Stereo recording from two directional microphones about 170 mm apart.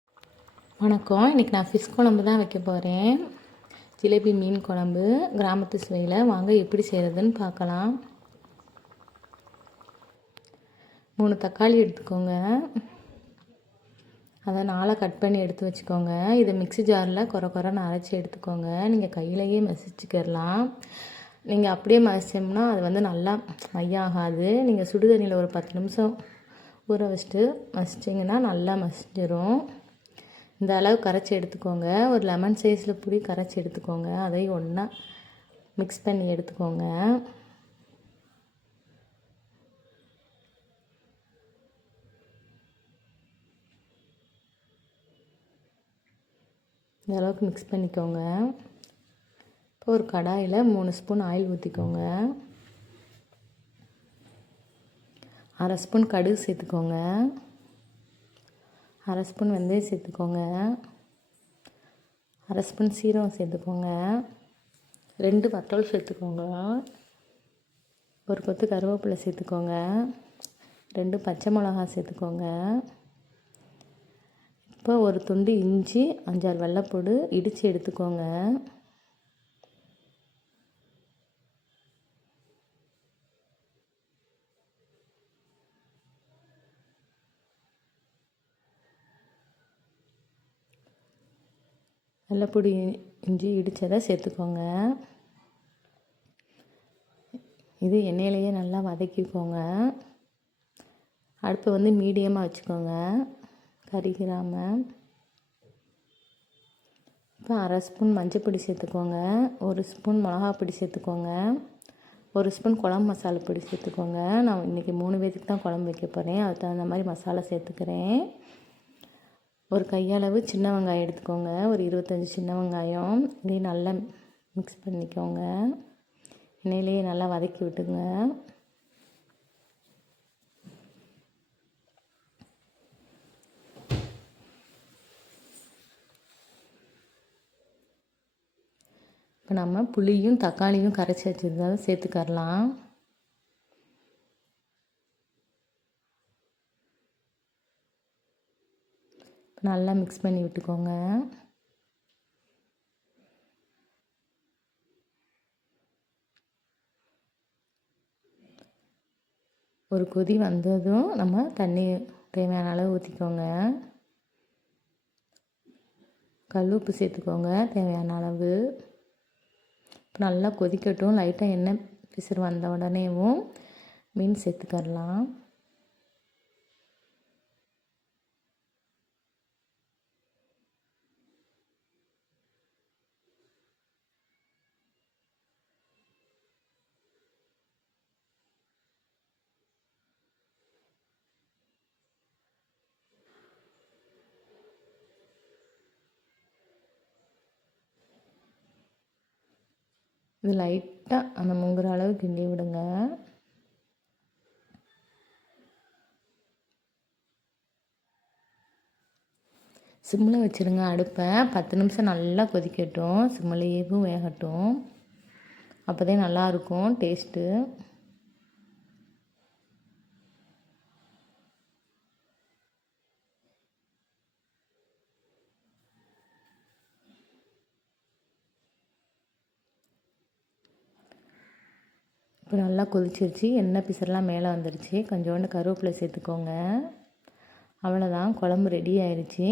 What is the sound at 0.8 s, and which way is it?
A woman's voice, 25° left (ahead or behind).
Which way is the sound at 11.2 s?
15° left (ahead or behind).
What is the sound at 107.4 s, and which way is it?
Speech, 15° left (ahead or behind).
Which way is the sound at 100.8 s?
15° left (ahead or behind).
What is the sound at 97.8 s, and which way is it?
Speech, 15° left (ahead or behind).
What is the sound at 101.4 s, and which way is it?
Speech, 15° left (ahead or behind).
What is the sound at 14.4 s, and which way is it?
A woman's voice, 20° left (ahead or behind).